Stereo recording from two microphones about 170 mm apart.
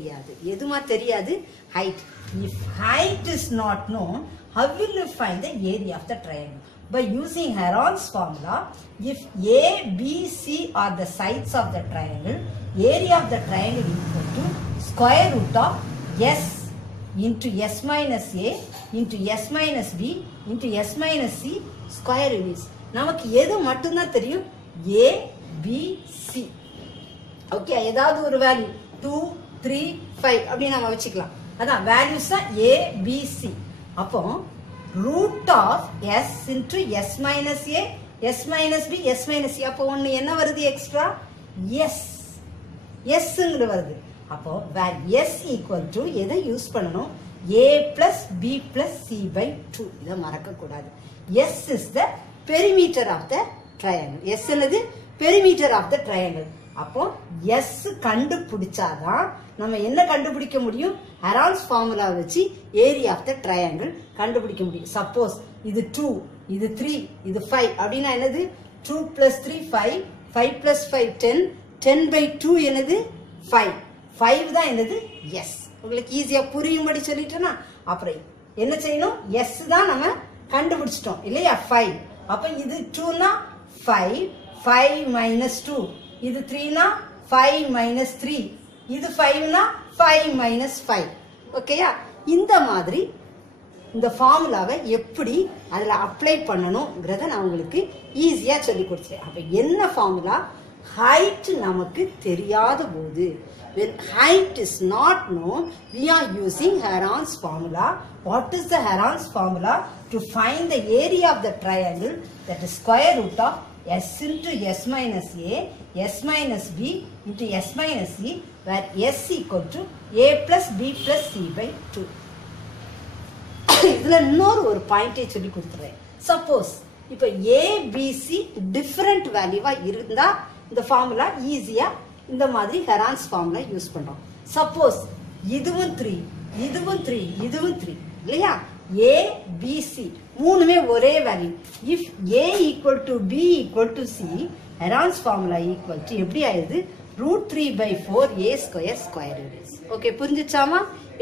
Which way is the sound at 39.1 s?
15° left (ahead or behind).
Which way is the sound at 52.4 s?
25° left (ahead or behind).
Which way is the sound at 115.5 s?
20° left (ahead or behind).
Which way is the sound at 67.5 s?
20° left (ahead or behind).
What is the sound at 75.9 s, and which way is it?
A woman's voice, 25° left (ahead or behind).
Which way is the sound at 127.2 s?
15° left (ahead or behind).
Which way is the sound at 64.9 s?
20° left (ahead or behind).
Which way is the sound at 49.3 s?
20° left (ahead or behind).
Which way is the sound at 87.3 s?
15° left (ahead or behind).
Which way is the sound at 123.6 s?
20° left (ahead or behind).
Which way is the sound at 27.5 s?
20° left (ahead or behind).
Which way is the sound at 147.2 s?
5° left (ahead or behind).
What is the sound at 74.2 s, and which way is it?
A woman's voice, 20° left (ahead or behind).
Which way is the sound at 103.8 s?
25° left (ahead or behind).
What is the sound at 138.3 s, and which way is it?
A child's voice, 20° left (ahead or behind).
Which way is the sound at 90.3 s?
20° left (ahead or behind).